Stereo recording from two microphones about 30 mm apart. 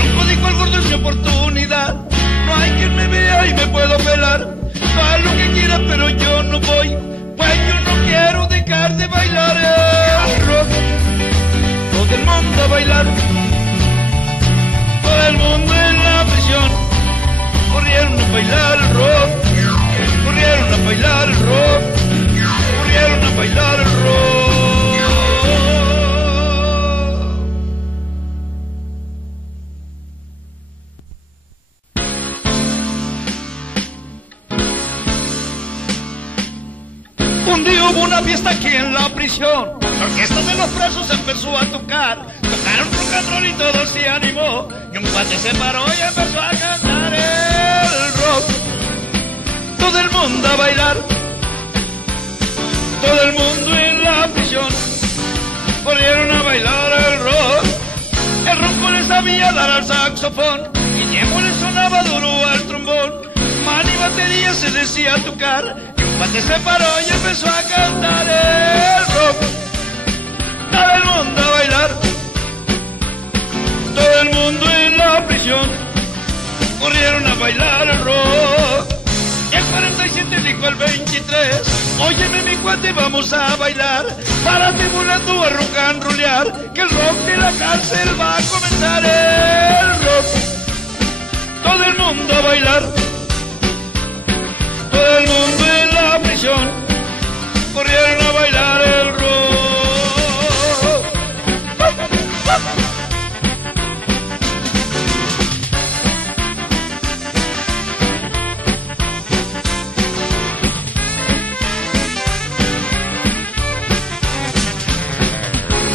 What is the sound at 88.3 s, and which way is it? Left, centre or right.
Music, left.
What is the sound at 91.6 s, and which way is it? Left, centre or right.
Music, left.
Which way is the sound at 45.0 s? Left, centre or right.
Left.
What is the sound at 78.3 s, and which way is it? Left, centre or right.
Music, left.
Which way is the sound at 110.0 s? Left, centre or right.
Left.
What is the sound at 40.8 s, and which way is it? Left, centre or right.
Speech, left.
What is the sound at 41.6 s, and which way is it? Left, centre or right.
Speech, left.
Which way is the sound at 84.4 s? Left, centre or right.
Left.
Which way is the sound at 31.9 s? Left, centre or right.
Left.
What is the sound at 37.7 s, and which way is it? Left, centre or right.
Music, left.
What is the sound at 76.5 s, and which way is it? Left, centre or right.
Music, left.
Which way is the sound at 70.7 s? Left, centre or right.
Left.